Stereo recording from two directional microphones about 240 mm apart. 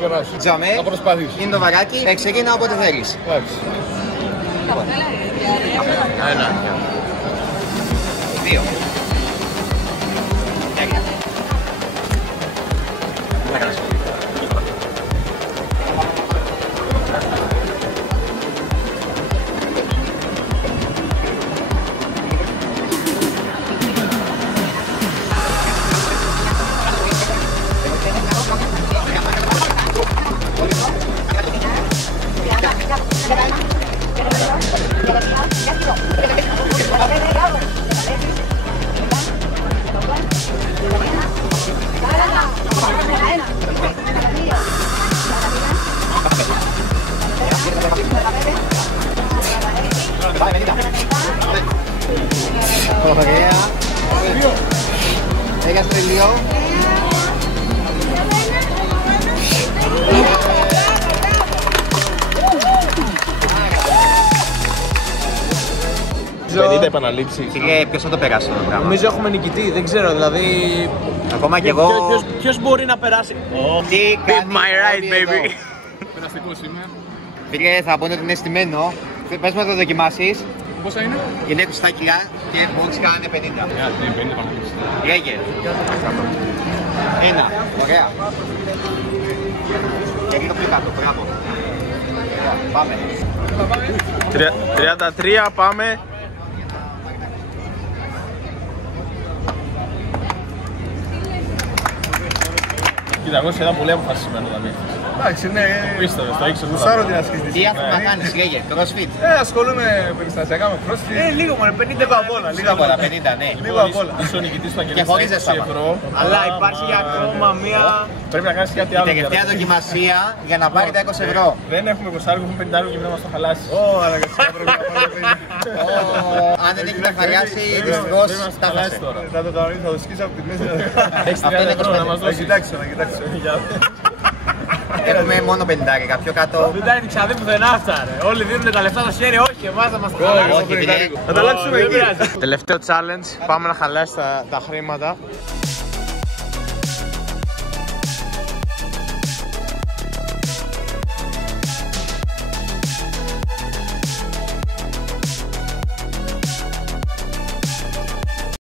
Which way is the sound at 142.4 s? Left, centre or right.
Centre.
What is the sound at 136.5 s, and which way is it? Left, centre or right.
A man's voice, centre.